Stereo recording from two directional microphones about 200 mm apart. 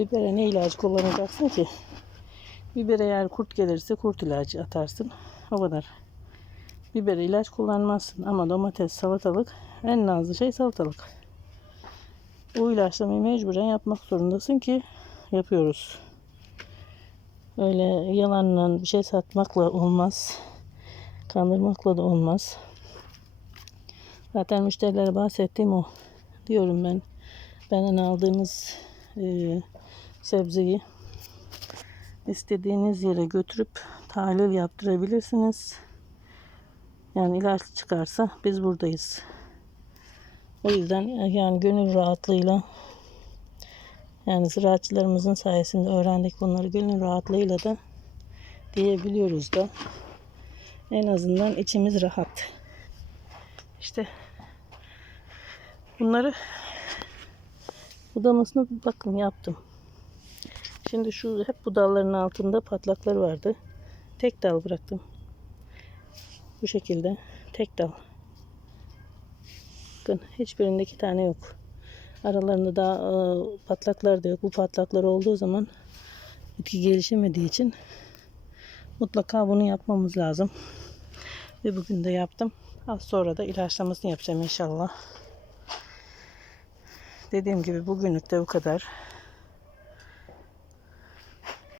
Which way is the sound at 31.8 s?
10° right (ahead or behind).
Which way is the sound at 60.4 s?
10° left (ahead or behind).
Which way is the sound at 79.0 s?
15° left (ahead or behind).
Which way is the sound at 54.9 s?
10° right (ahead or behind).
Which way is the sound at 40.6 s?
Centre (ahead or behind).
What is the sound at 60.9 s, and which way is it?
Speech, centre (ahead or behind).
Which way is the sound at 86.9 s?
Centre (ahead or behind).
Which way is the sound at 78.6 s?
35° left (ahead or behind).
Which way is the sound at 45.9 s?
25° left (ahead or behind).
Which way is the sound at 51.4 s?
30° right (ahead or behind).